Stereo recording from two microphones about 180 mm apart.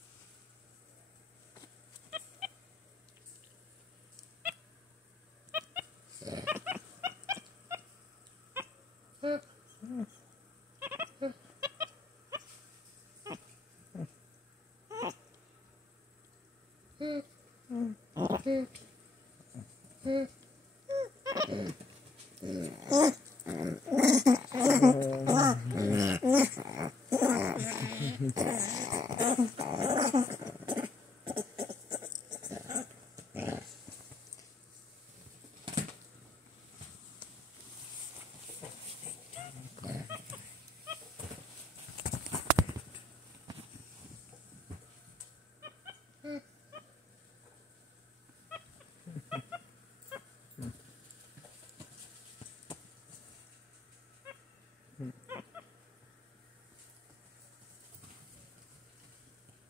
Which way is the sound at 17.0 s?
25° right (ahead or behind).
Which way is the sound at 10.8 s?
10° right (ahead or behind).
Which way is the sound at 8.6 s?
10° right (ahead or behind).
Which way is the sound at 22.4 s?
25° right (ahead or behind).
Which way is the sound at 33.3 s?
10° right (ahead or behind).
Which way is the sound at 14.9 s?
20° right (ahead or behind).